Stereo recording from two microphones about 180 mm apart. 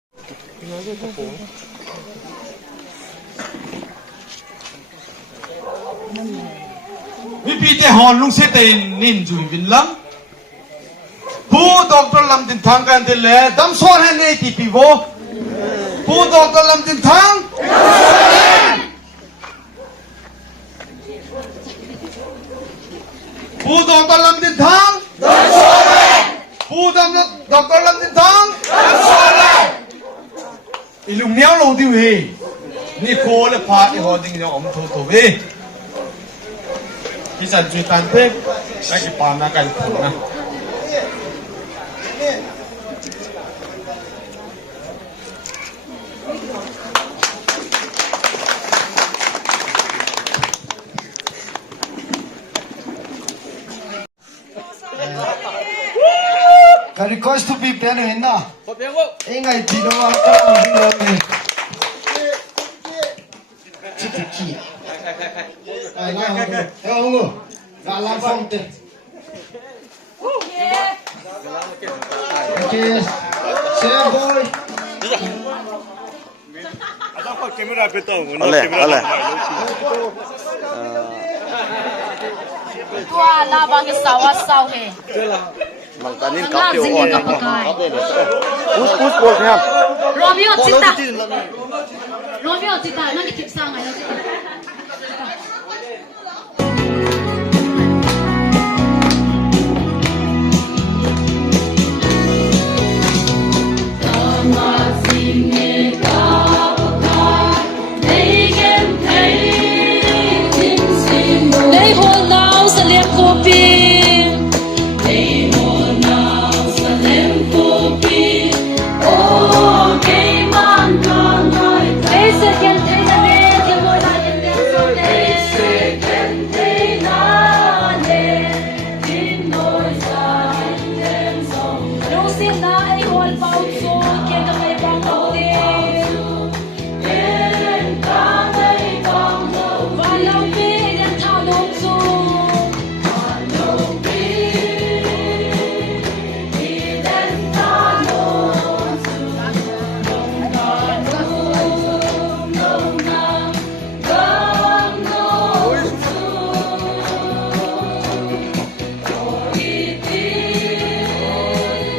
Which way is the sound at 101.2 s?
25° left (ahead or behind).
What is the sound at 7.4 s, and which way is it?
A man's voice, 20° right (ahead or behind).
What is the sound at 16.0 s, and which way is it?
A man's voice, 15° right (ahead or behind).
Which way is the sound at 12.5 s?
10° right (ahead or behind).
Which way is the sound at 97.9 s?
10° left (ahead or behind).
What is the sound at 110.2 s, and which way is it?
Music, 25° right (ahead or behind).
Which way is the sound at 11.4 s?
15° right (ahead or behind).